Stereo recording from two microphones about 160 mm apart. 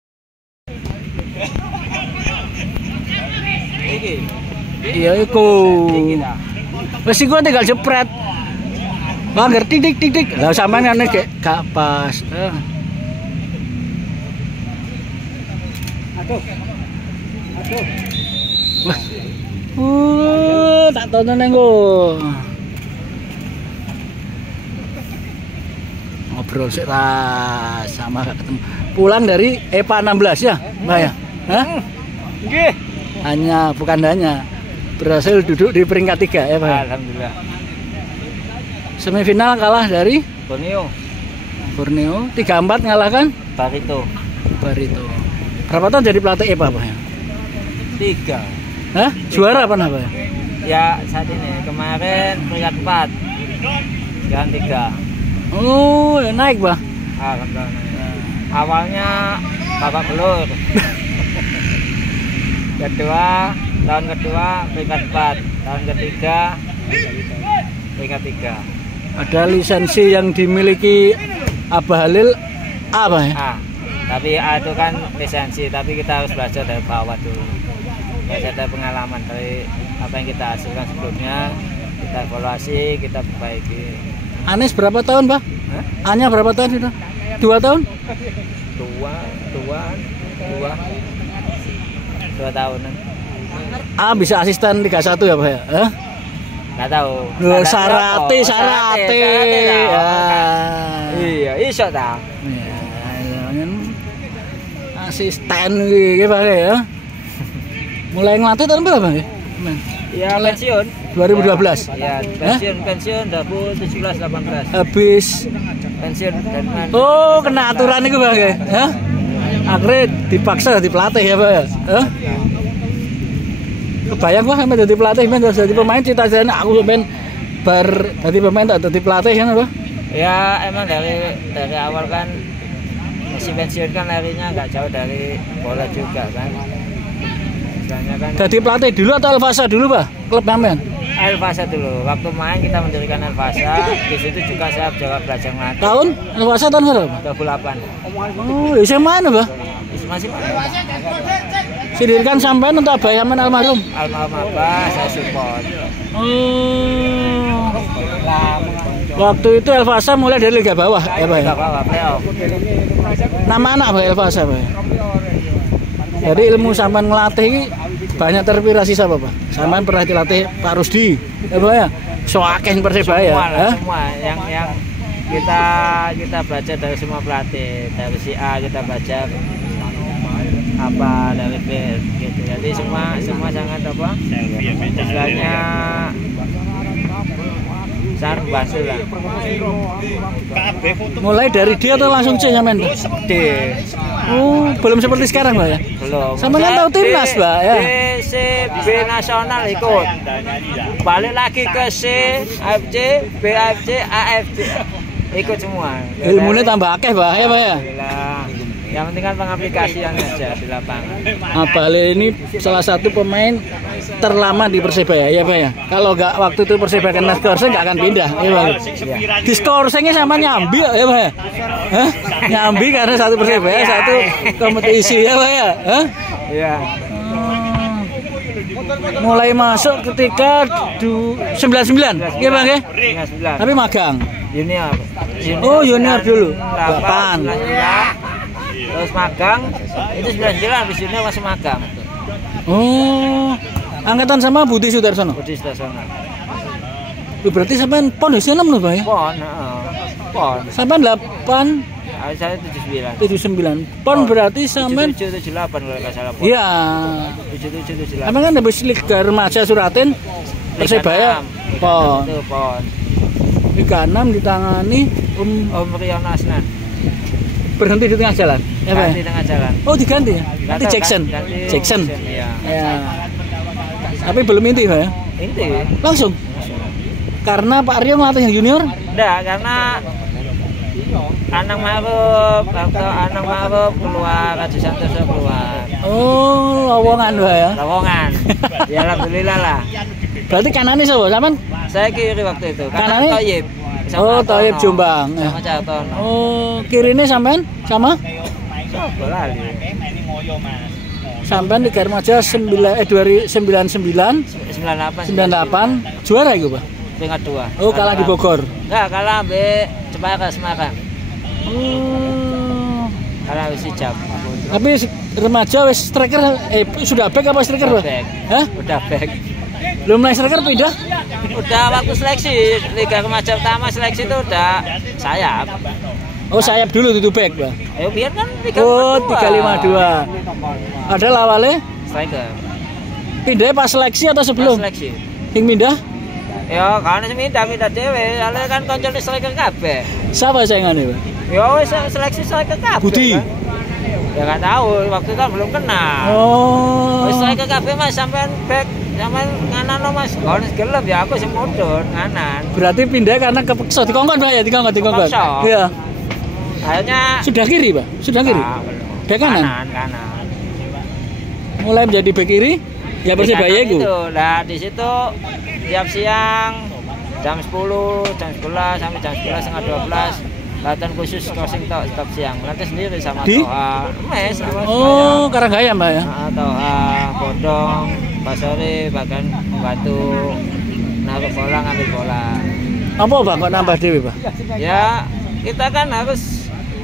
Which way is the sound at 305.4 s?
20° right (ahead or behind).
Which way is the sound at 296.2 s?
15° right (ahead or behind).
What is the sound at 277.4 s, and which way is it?
Speech, 20° right (ahead or behind).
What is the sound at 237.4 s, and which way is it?
Speech, 10° left (ahead or behind).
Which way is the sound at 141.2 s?
15° left (ahead or behind).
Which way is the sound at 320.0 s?
10° right (ahead or behind).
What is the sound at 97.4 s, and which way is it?
Speech, 20° right (ahead or behind).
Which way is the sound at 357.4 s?
35° right (ahead or behind).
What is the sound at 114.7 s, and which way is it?
A man's voice, 20° right (ahead or behind).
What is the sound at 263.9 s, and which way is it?
Speech, 15° right (ahead or behind).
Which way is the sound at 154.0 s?
15° left (ahead or behind).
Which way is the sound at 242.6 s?
15° right (ahead or behind).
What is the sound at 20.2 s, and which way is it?
Speech, 50° right (ahead or behind).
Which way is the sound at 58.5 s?
15° left (ahead or behind).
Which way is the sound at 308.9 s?
5° left (ahead or behind).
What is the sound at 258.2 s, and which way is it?
Speech, 20° right (ahead or behind).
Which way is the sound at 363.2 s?
40° right (ahead or behind).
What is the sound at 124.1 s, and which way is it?
A man's voice, 20° right (ahead or behind).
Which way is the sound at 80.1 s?
15° left (ahead or behind).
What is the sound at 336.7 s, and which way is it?
Speech, 5° left (ahead or behind).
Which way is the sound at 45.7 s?
10° right (ahead or behind).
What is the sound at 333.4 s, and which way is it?
Speech, 20° right (ahead or behind).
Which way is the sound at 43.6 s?
10° left (ahead or behind).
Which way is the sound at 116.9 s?
10° right (ahead or behind).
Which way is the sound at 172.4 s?
5° right (ahead or behind).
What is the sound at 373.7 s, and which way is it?
Speech, centre (ahead or behind).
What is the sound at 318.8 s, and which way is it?
Speech, 5° left (ahead or behind).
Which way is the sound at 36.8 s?
Centre (ahead or behind).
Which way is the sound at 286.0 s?
15° right (ahead or behind).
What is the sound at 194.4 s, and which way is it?
Speech, 20° right (ahead or behind).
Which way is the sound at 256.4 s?
20° right (ahead or behind).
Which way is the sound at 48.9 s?
15° right (ahead or behind).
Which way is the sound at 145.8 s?
25° right (ahead or behind).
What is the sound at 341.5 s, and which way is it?
Speech, 10° left (ahead or behind).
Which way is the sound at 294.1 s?
20° right (ahead or behind).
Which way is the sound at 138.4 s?
20° right (ahead or behind).